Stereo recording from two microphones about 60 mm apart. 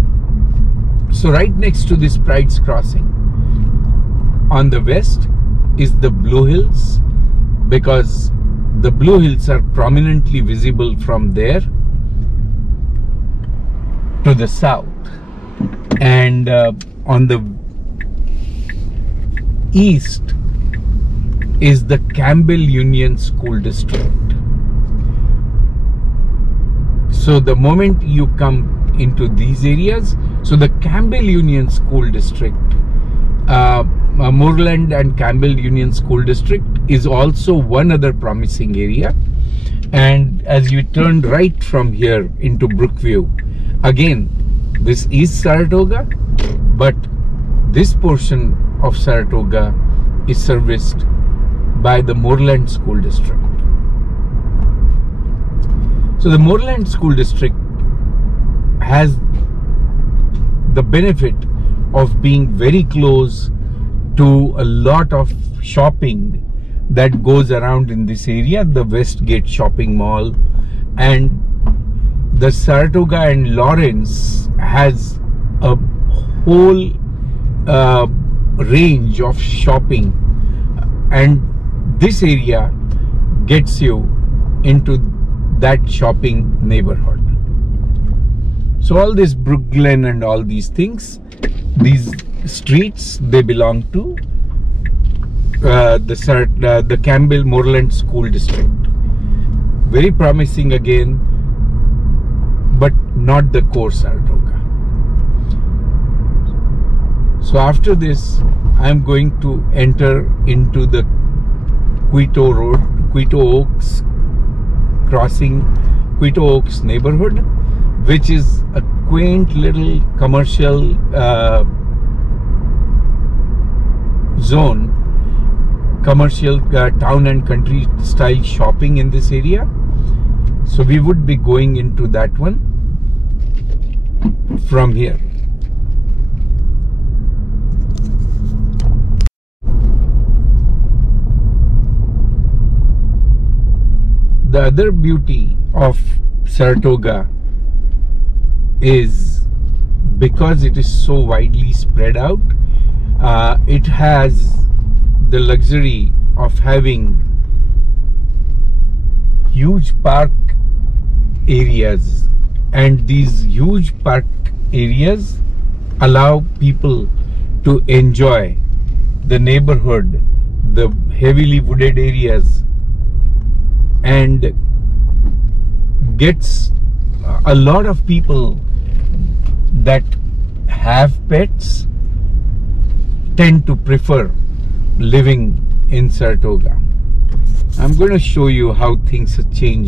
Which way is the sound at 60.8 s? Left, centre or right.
Centre.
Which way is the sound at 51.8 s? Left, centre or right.
Centre.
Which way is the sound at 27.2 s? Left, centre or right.
Centre.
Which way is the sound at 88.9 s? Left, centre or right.
Centre.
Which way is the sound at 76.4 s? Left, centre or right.
Centre.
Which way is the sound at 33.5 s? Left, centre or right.
Centre.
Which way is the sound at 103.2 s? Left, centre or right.
Centre.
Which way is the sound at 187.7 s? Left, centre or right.
Centre.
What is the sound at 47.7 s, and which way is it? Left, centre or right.
A man's voice, centre.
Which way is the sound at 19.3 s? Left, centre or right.
Centre.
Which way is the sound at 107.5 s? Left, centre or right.
Centre.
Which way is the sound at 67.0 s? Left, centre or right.
Centre.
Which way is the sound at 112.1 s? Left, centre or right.
Centre.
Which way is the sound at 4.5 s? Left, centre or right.
Centre.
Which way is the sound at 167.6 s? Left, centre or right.
Centre.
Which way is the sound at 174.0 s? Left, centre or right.
Centre.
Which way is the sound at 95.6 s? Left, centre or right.
Centre.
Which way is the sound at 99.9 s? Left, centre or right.
Centre.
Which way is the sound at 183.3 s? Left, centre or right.
Centre.